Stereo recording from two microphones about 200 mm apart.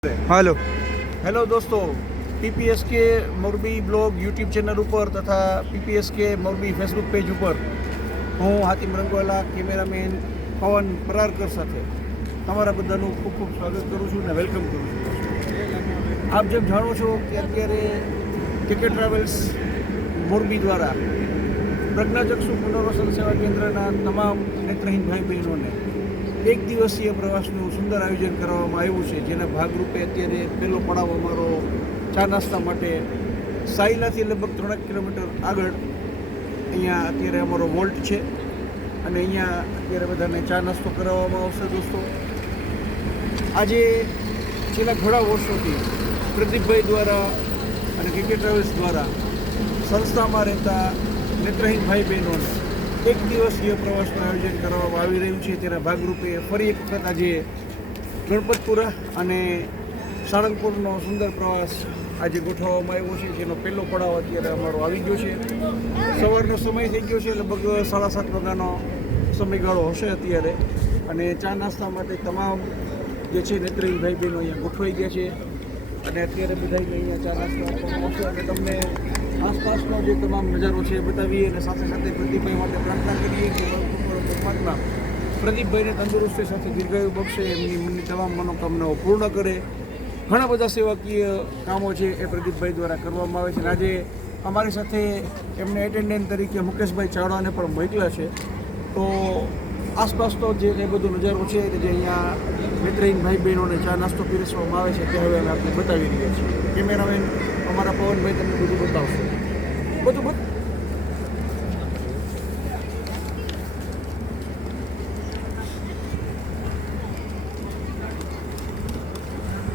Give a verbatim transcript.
હાલો hello દોસ્તો, પીપીએસકે Morbi blog YouTube channel ઉપર તથા પીપીએસકે મોરબી ફેસબુક પેજ ઉપર હું હાતિમ રંગવાલા કેમેરામેન પવન પરારકર સાથે તમારા બધાનું ખૂબ ખૂબ સ્વાગત કરું છું અને વેલકમ કરું છું. આપ જેમ જાણો છો કે અત્યારે કેકે ટ્રાવેલ્સ મોરબી દ્વારા પ્રજ્ઞાચક્ષુ પુનર્વસન સેવા કેન્દ્રના તમામ નેત્રહીન ભાઈ બહેનોને એક દિવસીય પ્રવાસનું સુંદર આયોજન કરવામાં આવ્યું છે, જેના ભાગરૂપે અત્યારે પહેલો પડાવ અમારો ચા નાસ્તા માટે સાયલાથી લગભગ ત્રણેક કિલોમીટર આગળ અહીંયા અત્યારે અમારો વોલ્ટ છે અને અહીંયા અત્યારે બધાને ચા નાસ્તો કરાવવામાં આવશે. દોસ્તો, આજે છેલ્લા ઘણા વર્ષોથી પ્રદીપભાઈ દ્વારા અને કેકે ટ્રાવેલ્સ દ્વારા સંસ્થામાં રહેતા નેત્રહીન ભાઈ બહેનોને એક દિવસીય પ્રવાસનું આયોજન કરવામાં આવી રહ્યું છે. તેના ભાગરૂપે ફરી એક વખત આજે ગણપતપુરા અને સાળંગપુરનો સુંદર પ્રવાસ આજે ગોઠવવામાં આવ્યો છે, જેનો પહેલો પડાવ અત્યારે અમારો આવી ગયો છે. સવારનો સમય થઈ ગયો છે, લગભગ સાડા સાત વાગ્યાનો સમયગાળો હશે અત્યારે, અને ચા નાસ્તા માટે તમામ જે છે નેત્રહીન ભાઈ બહેનો અહીંયા ગોઠવાઈ ગયા છે અને અત્યારે બધાને અહીંયા ચા નાસ્તો આપવામાં આવશે અને તમને આસપાસનો જે તમામ નજારો છે એ બતાવીએ અને સાથે સાથે પ્રદીપભાઈ માટે પ્રાર્થના કરીએ કે પરમાત્મા પ્રદીપભાઈને તંદુરસ્તી સાથે દીર્ઘાયુ બક્ષે, એમની મનની તમામ મનોકામનાઓ પૂર્ણ કરે. ઘણા બધા સેવાકીય કામો છે એ પ્રદીપભાઈ દ્વારા કરવામાં આવે છે. આજે અમારી સાથે એમને એટેન્ડન્ટ તરીકે મુકેશભાઈ ચાવડાને પણ મોકલ્યા છે. તો આસપાસનો જે કંઈ બધો નજારો છે કે જે અહીંયા નેત્રહીન ભાઈ બહેનોને ચા નાસ્તો પીરસવામાં આવે છે તે હવે અમે આપણે બતાવી રહ્યા છીએ. કેમેરામેન અમારા પવનભાઈ તમને બધું બતાવશે. બધું બધું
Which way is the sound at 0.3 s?
Centre (ahead or behind).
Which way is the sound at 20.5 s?
15° left (ahead or behind).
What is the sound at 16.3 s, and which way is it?
Speech, 10° left (ahead or behind).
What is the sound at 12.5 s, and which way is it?
Speech, 20° left (ahead or behind).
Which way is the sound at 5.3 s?
Centre (ahead or behind).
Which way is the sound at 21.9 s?
10° left (ahead or behind).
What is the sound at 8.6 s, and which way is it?
Speech, 20° left (ahead or behind).